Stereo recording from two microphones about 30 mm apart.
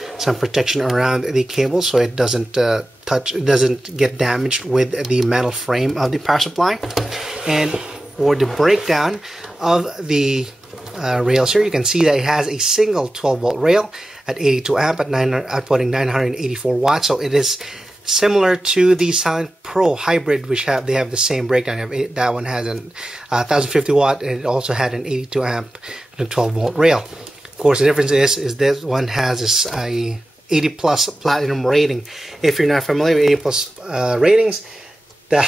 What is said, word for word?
some protection around the cable so it doesn't uh, touch, it doesn't get damaged with the metal frame of the power supply. And for the breakdown of the uh, rails here, you can see that it has a single twelve volt rail at eighty-two amp at nine, outputting nine hundred eighty-four watts. So it is similar to the Silent Pro Hybrid, which have they have the same breakdown. That one has an uh, one thousand fifty watt, and it also had an eighty-two amp and twelve volt rail. Of course, the difference is is this one has a eighty plus platinum rating. If you're not familiar with eighty plus uh, ratings, the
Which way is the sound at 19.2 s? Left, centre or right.
Centre.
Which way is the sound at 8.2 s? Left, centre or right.
Centre.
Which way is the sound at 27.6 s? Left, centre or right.
Right.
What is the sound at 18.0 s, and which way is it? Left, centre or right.
Speech, centre.